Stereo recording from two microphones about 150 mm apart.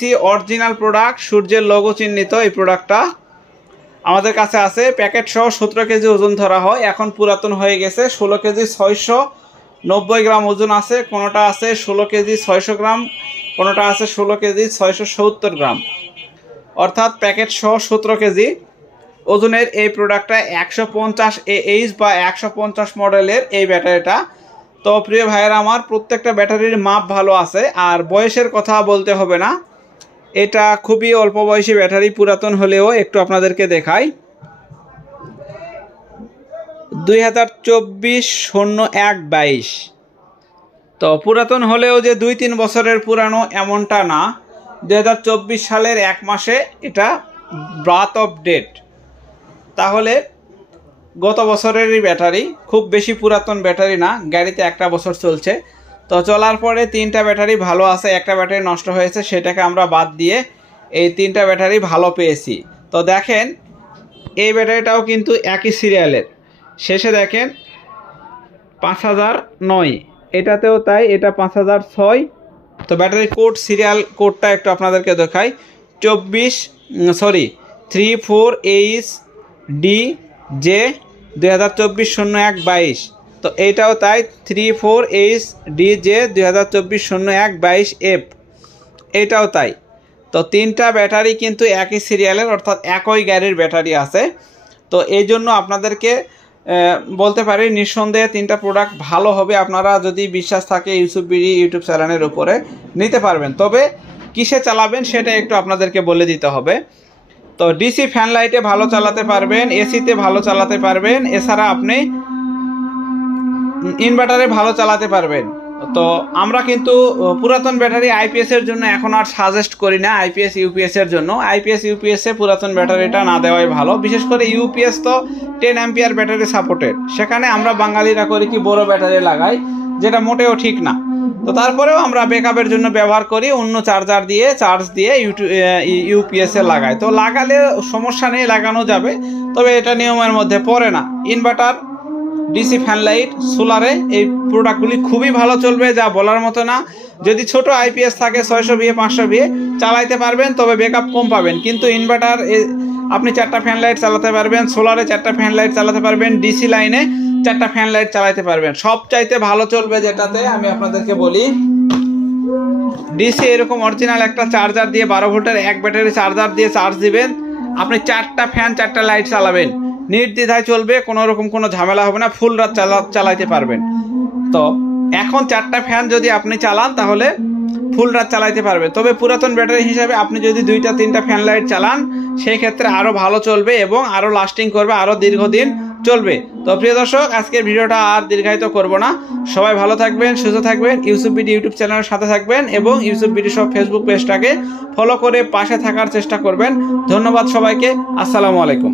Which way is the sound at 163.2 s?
5° right (ahead or behind).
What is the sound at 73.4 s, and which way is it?
Speech, centre (ahead or behind).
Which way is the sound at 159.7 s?
20° left (ahead or behind).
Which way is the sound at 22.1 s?
Centre (ahead or behind).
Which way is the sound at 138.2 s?
5° right (ahead or behind).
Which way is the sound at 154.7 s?
5° right (ahead or behind).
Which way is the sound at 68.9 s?
55° left (ahead or behind).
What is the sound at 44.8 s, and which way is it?
Speech, 10° right (ahead or behind).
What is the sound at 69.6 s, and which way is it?
Speech, 5° left (ahead or behind).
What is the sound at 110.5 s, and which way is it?
Speech, 5° right (ahead or behind).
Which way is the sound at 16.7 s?
5° right (ahead or behind).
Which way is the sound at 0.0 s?
Centre (ahead or behind).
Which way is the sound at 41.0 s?
5° right (ahead or behind).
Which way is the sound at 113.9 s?
Centre (ahead or behind).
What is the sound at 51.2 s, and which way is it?
Speech, 5° left (ahead or behind).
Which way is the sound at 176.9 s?
10° right (ahead or behind).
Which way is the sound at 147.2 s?
10° right (ahead or behind).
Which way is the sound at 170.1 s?
15° right (ahead or behind).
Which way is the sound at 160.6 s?
35° left (ahead or behind).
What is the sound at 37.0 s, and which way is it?
Speech, centre (ahead or behind).